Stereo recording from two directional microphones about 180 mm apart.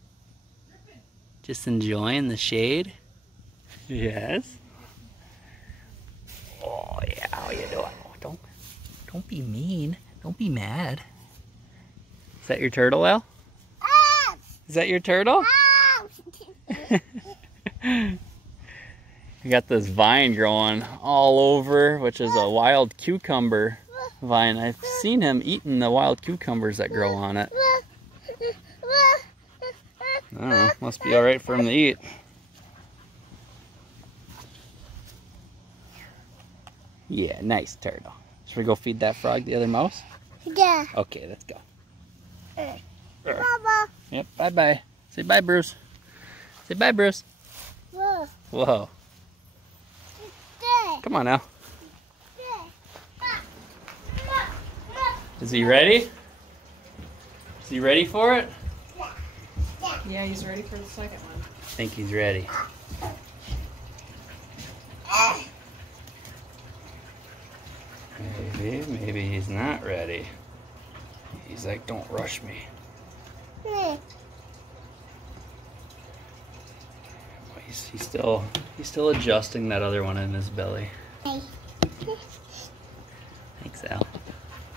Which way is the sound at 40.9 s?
30° right (ahead or behind).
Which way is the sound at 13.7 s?
25° left (ahead or behind).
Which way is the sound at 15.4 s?
45° left (ahead or behind).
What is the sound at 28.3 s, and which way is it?
Baby cry, 55° left (ahead or behind).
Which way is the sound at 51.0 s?
Centre (ahead or behind).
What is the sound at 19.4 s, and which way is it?
Speech, centre (ahead or behind).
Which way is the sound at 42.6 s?
45° right (ahead or behind).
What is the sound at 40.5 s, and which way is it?
A child's voice, 45° right (ahead or behind).